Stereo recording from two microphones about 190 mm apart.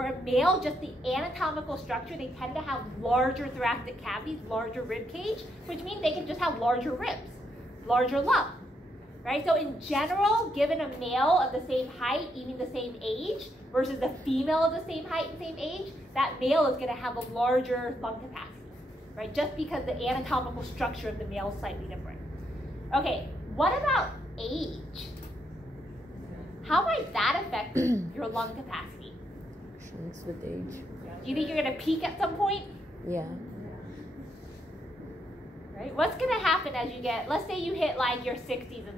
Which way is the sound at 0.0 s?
Centre (ahead or behind).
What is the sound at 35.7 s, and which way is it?
A woman's voice, centre (ahead or behind).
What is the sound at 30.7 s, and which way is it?
A woman's voice, centre (ahead or behind).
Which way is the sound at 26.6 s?
Centre (ahead or behind).